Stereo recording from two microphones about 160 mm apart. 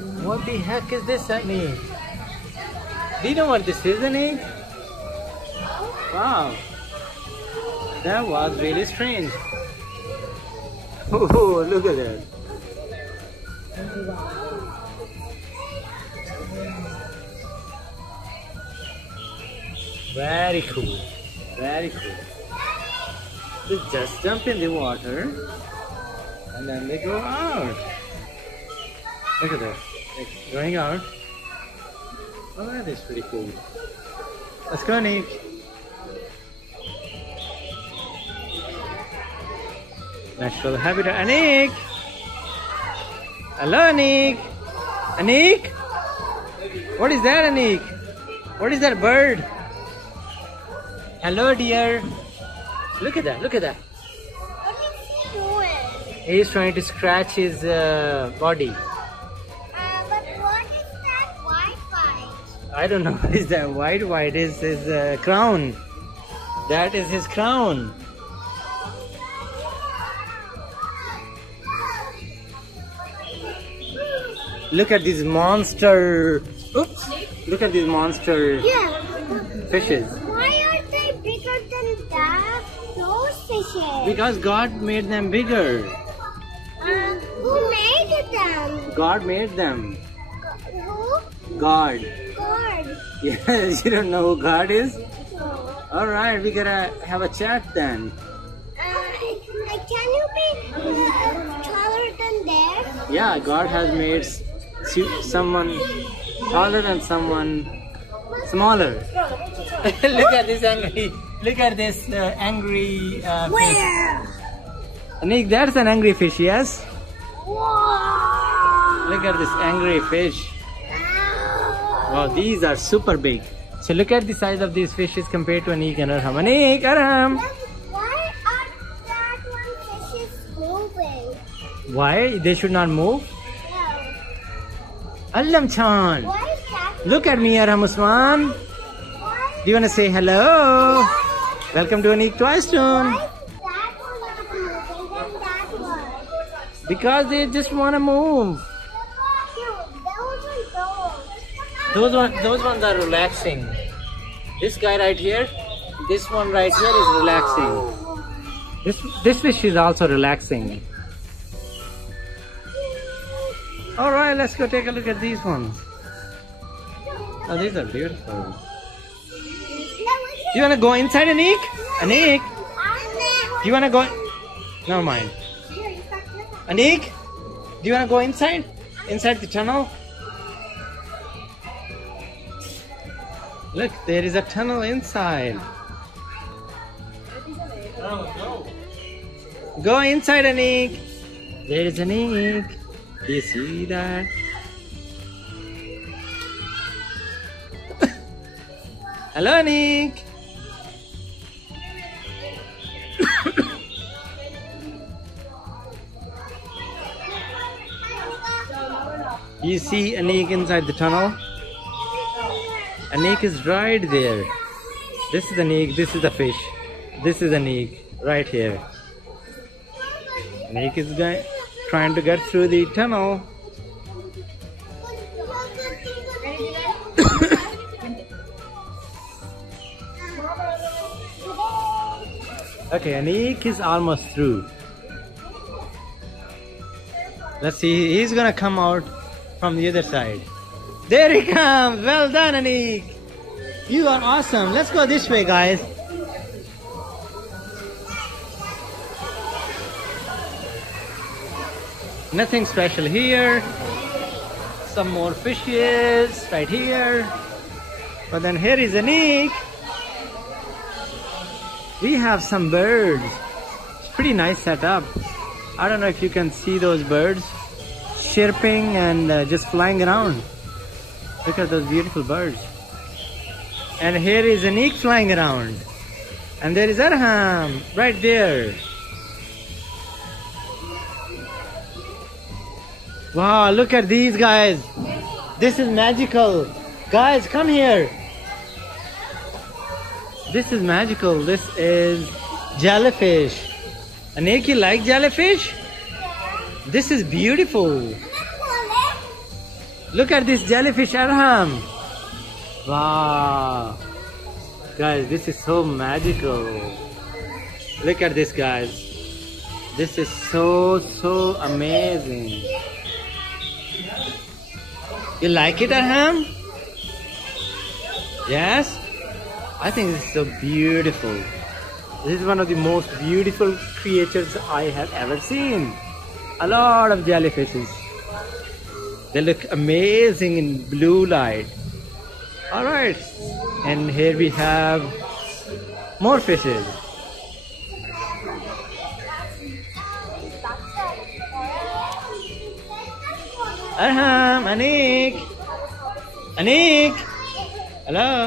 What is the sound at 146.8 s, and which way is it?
Speech, 10° right (ahead or behind).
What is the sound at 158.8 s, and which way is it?
Speech, 10° right (ahead or behind).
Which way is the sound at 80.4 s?
80° right.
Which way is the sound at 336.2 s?
15° right (ahead or behind).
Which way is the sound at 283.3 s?
5° right (ahead or behind).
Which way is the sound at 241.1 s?
5° right (ahead or behind).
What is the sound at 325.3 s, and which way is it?
Speech, 10° right (ahead or behind).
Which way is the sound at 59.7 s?
75° right (ahead or behind).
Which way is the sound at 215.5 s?
10° right (ahead or behind).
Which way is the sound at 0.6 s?
10° right (ahead or behind).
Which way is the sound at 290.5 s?
10° right (ahead or behind).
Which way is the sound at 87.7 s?
55° right (ahead or behind).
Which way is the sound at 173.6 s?
5° right (ahead or behind).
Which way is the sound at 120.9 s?
90° right.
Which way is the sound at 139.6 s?
20° right (ahead or behind).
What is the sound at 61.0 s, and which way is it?
Children playing, 70° right (ahead or behind).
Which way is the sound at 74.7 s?
15° right (ahead or behind).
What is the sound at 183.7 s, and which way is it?
Speech, 5° right (ahead or behind).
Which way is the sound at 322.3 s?
10° right (ahead or behind).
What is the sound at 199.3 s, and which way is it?
Speech, 5° right (ahead or behind).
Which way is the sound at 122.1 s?
10° right (ahead or behind).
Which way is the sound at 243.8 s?
30° right (ahead or behind).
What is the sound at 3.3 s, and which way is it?
Speech, 5° right (ahead or behind).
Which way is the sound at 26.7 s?
15° right (ahead or behind).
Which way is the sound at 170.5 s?
5° right (ahead or behind).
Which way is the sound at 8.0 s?
15° right (ahead or behind).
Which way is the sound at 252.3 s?
10° right (ahead or behind).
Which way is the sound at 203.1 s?
5° right (ahead or behind).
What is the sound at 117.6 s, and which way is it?
Speech, 5° right (ahead or behind).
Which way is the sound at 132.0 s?
15° right (ahead or behind).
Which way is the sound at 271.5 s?
10° right (ahead or behind).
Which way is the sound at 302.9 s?
10° right (ahead or behind).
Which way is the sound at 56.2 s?
10° right (ahead or behind).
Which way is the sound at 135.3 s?
15° right (ahead or behind).